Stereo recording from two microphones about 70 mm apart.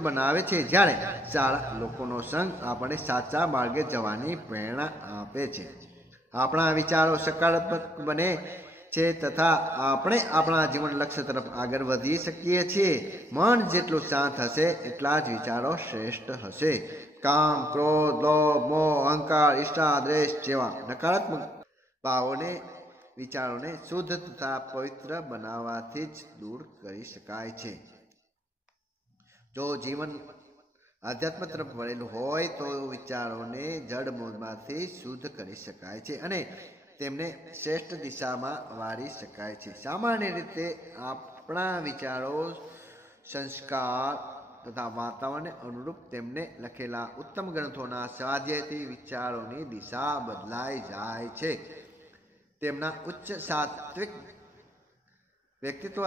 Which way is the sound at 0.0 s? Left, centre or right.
Right.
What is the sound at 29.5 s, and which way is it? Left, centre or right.
A man's voice, right.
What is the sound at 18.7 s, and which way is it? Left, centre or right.
A man's voice, right.